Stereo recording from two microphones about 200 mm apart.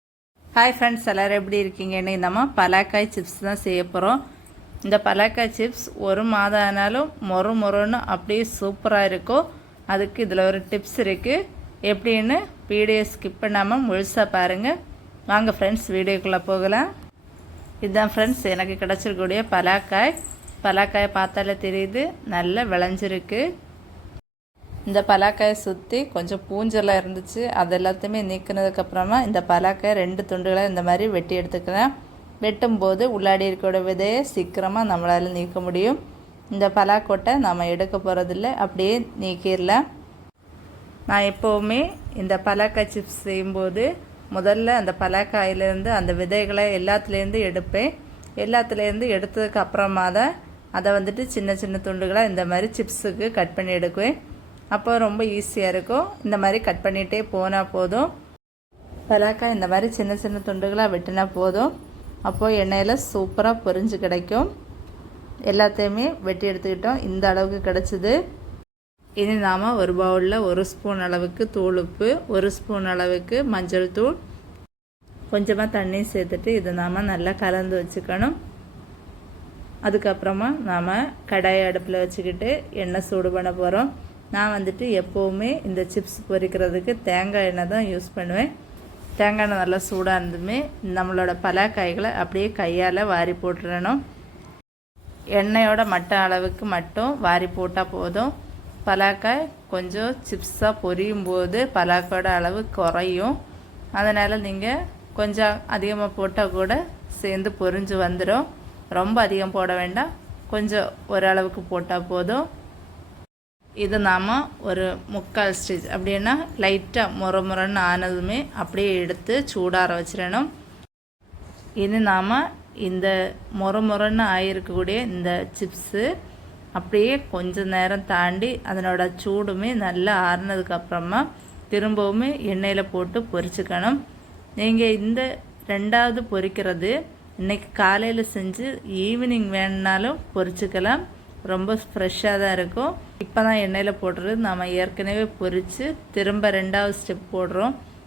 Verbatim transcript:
Hi friends, எல்லோரும் எப்படி இருக்கீங்கன்னு நம்ம பலாக்காய் சிப்ஸ் தான் செய்ய போகிறோம். இந்த பலாக்காய் சிப்ஸ் ஒரு மாதம் ஆனாலும் மொறு மொறுன்னு அப்படியே சூப்பராக இருக்கும். அதுக்கு இதில் ஒரு டிப்ஸ் இருக்குது. எப்படின்னு வீடியோ ஸ்கிப் பண்ணாமல் முழுசாக பாருங்கள். வாங்க ஃப்ரெண்ட்ஸ், வீடியோக்குள்ளே போகலாம். இதுதான் ஃப்ரெண்ட்ஸ் எனக்கு கிடச்சிருக்கக்கூடிய பலாக்காய். பலாக்காயை பார்த்தாலே தெரியுது, நல்லா விளைஞ்சிருக்கு. இந்த பலாக்காயை சுற்றி கொஞ்சம் பூஞ்செல்லாம் இருந்துச்சு, அது எல்லாத்தையுமே நீக்கினதுக்கப்புறமா இந்த பலாக்காய் ரெண்டு துண்டுகளை இந்த மாதிரி வெட்டி எடுத்துக்கலாம். வெட்டும்போது உள்ளாடி இருக்கிற விதையை சீக்கிரமாக நம்மளால் நீக்க முடியும். இந்த பலாக்கொட்டை நம்ம எடுக்க போகிறதில்ல, அப்படியே நீக்கிடலாம். நான் எப்போவுமே இந்த பலாக்காய் சிப்ஸ் செய்யும்போது முதல்ல அந்த பலாக்காயிலேருந்து அந்த விதைகளை எல்லாத்துலேருந்து எடுப்பேன். எல்லாத்துலேருந்து எடுத்ததுக்கு அப்புறமா தான் அதை வந்துட்டு சின்ன சின்ன துண்டுகளாக இந்த மாதிரி சிப்ஸுக்கு கட் பண்ணி எடுக்குவேன். அப்போ ரொம்ப ஈஸியாக இருக்கும். இந்த மாதிரி கட் பண்ணிகிட்டே போனால் போதும். பலாக்காய் இந்த மாதிரி சின்ன சின்ன துண்டுகளாக வெட்டினா போதும். அப்போது எண்ணெயில் சூப்பராக பொரிஞ்சு கிடைக்கும். எல்லாத்தையுமே வெட்டி எடுத்துக்கிட்டோம். இந்த அளவுக்கு கிடச்சிது. இனி நாம் ஒரு பவுலில் ஒரு ஸ்பூன் அளவுக்கு தூள் உப்பு, ஒரு ஸ்பூன் அளவுக்கு மஞ்சள் தூள், கொஞ்சமாக தண்ணி சேர்த்துட்டு இதை நாம் நல்லா கலந்து வச்சுக்கணும். அதுக்கப்புறமா நாம் கடாயை அடுப்பில் வச்சுக்கிட்டு எண்ணெய் சூடு பண்ண போகிறோம். நான் வந்துட்டு எப்போவுமே இந்த சிப்ஸ் பொரிக்கிறதுக்கு தேங்காய் எண்ணெய் தான் யூஸ் பண்ணுவேன். தேங்காய் எண்ணெய் நல்லா சூடாக இருந்துமே நம்மளோட பலாக்காய்களை அப்படியே கையால் வாரி போட்டுடணும். எண்ணெயோட மட்ட அளவுக்கு மட்டும் வாரி போட்டால் போதும். பலாக்காய் கொஞ்சம் சிப்ஸாக பொரியும் போது பலாக்காயோட அளவு குறையும். அதனால் நீங்கள் கொஞ்சம் அதிகமாக போட்டால் கூட சேர்ந்து பொரிஞ்சு வந்துடும். ரொம்ப அதிகம் போட வேண்டாம், கொஞ்சம் ஓரளவுக்கு போட்டால் போதும். இது நாம் ஒரு முக்கால் ஸ்டேஜ் அப்படின்னா லைட்டாக முறை முறைன்னு ஆனதுமே அப்படியே எடுத்து சூடார வச்சிடணும். இனி நாம் இந்த முறை முறைன்னு ஆகியிருக்கக்கூடிய இந்த சிப்ஸு அப்படியே கொஞ்சம் நேரம் தாண்டி அதனோட சூடுமே நல்லா ஆறுனதுக்கப்புறமா திரும்பவுமே எண்ணெயில் போட்டு பொரிச்சுக்கணும். நீங்கள் இந்த ரெண்டாவது பொரிக்கிறது இன்றைக்கி காலையில் செஞ்சு ஈவினிங் வேணுனாலும் பொரிச்சுக்கலாம். ரொம்ப ஃப்ரெஷ்ஷாக தான் இருக்கும். இப்போ தான் எண்ணெயில் போடுறது, நம்ம ஏற்கனவே பொரித்து திரும்ப ரெண்டாவது ஸ்டெப் போடுறோம்.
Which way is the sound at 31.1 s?
5° right (ahead or behind).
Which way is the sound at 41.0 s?
10° right (ahead or behind).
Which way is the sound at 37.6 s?
5° right (ahead or behind).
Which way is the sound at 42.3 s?
10° right (ahead or behind).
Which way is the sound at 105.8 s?
5° right (ahead or behind).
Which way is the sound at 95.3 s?
10° right (ahead or behind).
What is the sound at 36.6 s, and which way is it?
A woman's voice, 15° left (ahead or behind).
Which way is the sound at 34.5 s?
20° left (ahead or behind).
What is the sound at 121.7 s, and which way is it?
A woman's voice, 5° right (ahead or behind).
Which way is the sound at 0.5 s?
15° right (ahead or behind).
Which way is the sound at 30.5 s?
20° left (ahead or behind).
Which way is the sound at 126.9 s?
5° right (ahead or behind).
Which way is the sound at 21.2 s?
5° right (ahead or behind).